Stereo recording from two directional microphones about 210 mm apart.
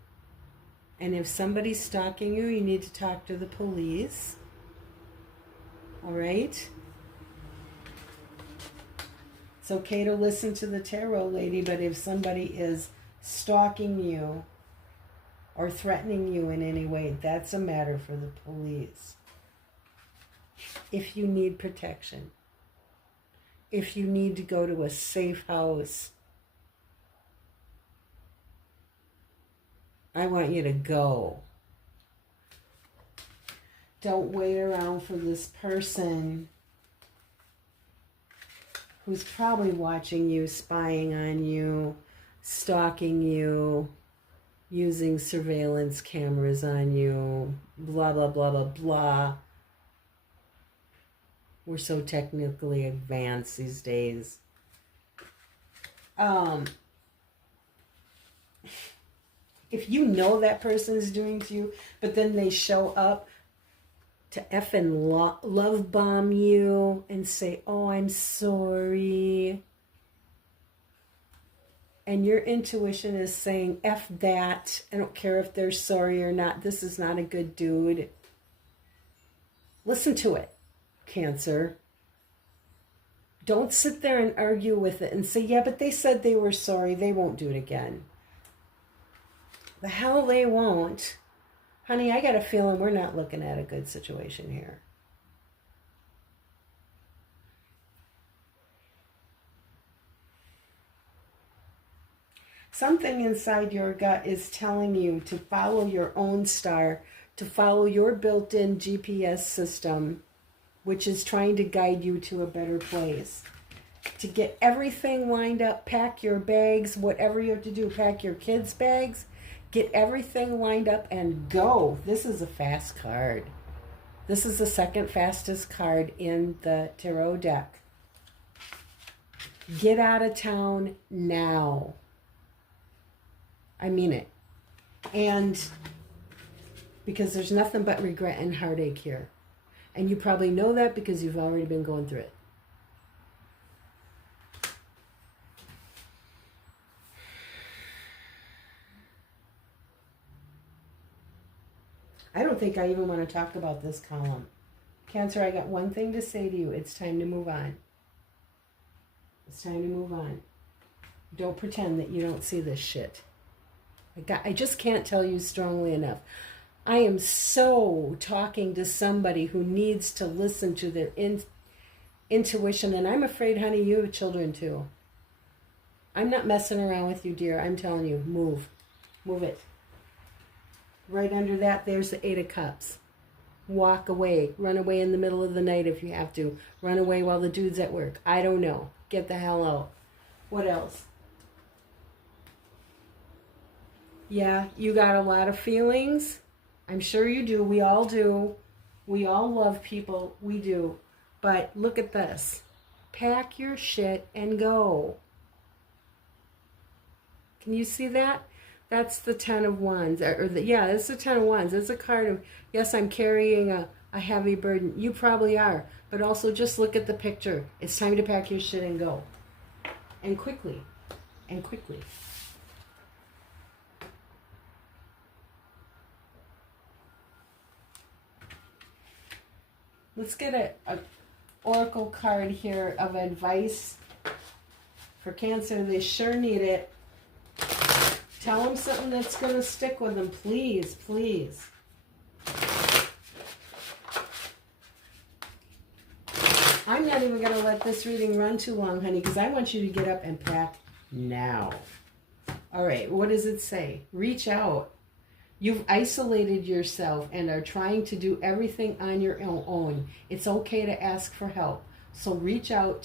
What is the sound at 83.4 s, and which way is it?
Speech, 40° right (ahead or behind).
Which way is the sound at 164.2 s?
40° right (ahead or behind).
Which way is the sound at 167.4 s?
40° right (ahead or behind).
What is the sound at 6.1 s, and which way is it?
Speech, 40° right (ahead or behind).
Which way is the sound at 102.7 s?
35° right (ahead or behind).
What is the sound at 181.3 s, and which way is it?
Speech, 40° right (ahead or behind).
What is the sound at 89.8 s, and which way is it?
Speech, 40° right (ahead or behind).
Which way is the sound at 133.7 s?
40° right (ahead or behind).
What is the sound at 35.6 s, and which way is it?
Speech, 40° right (ahead or behind).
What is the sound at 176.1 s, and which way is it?
Speech, 35° right (ahead or behind).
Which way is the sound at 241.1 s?
45° right (ahead or behind).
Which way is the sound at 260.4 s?
40° right (ahead or behind).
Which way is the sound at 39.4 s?
40° right (ahead or behind).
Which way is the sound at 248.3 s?
45° right (ahead or behind).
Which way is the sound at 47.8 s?
40° right (ahead or behind).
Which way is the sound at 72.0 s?
40° right (ahead or behind).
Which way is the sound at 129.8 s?
40° right (ahead or behind).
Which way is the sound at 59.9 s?
40° right (ahead or behind).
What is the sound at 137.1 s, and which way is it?
Speech, 40° right (ahead or behind).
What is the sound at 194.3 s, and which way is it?
Speech, 45° right (ahead or behind).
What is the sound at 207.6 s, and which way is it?
Speech, 40° right (ahead or behind).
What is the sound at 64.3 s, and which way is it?
Speech, 40° right (ahead or behind).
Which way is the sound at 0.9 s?
40° right (ahead or behind).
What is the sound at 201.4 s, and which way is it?
Speech, 50° right (ahead or behind).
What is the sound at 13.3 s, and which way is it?
Speech, 40° right (ahead or behind).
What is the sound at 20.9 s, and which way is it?
Speech, 40° right (ahead or behind).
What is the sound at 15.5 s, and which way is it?
Speech, 40° right (ahead or behind).